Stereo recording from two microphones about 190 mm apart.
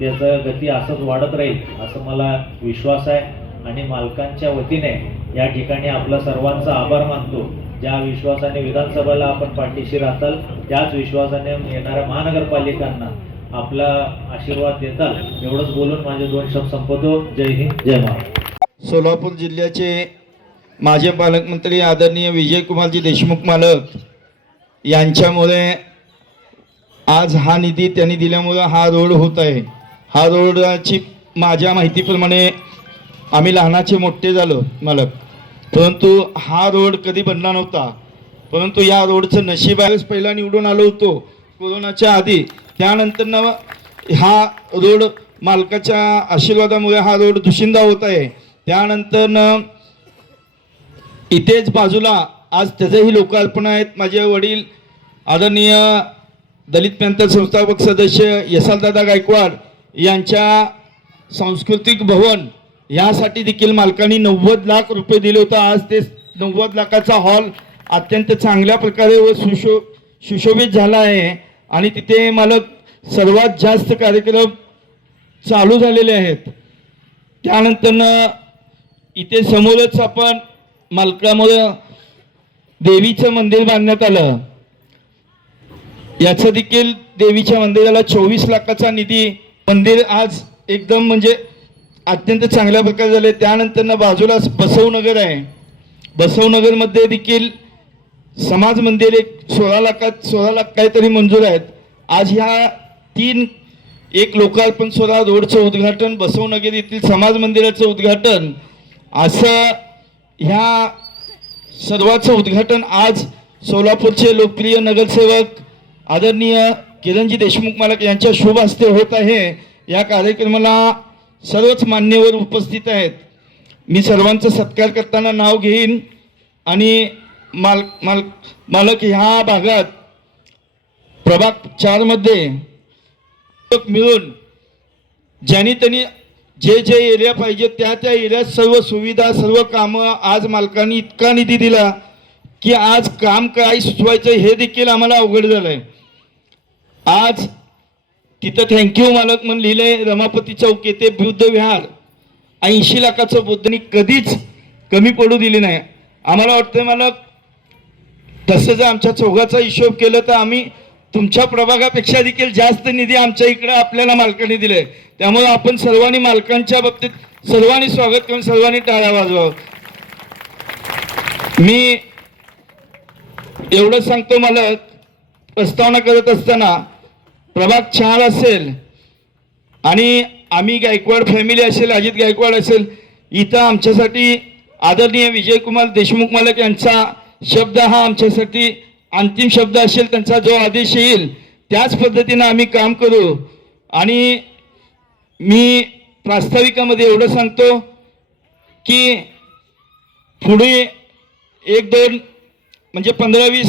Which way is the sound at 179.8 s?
50° right (ahead or behind).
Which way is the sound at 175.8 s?
55° right (ahead or behind).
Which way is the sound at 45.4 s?
55° right (ahead or behind).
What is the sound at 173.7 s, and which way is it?
A man's voice, 55° right (ahead or behind).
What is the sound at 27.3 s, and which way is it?
A man's voice, 50° right (ahead or behind).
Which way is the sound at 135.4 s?
55° right (ahead or behind).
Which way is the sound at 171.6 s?
55° right (ahead or behind).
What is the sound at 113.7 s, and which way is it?
A man's voice, 55° right (ahead or behind).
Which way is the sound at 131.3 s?
55° right (ahead or behind).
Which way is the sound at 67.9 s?
55° right (ahead or behind).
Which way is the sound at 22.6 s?
55° right (ahead or behind).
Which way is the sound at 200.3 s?
50° right (ahead or behind).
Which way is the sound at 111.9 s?
55° right (ahead or behind).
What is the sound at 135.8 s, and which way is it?
A man's voice, 50° right (ahead or behind).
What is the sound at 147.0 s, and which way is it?
A man's voice, 50° right (ahead or behind).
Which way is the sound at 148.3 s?
50° right (ahead or behind).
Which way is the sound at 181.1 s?
50° right (ahead or behind).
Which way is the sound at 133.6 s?
50° right (ahead or behind).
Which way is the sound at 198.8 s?
55° right (ahead or behind).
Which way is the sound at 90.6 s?
55° right (ahead or behind).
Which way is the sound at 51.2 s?
60° right (ahead or behind).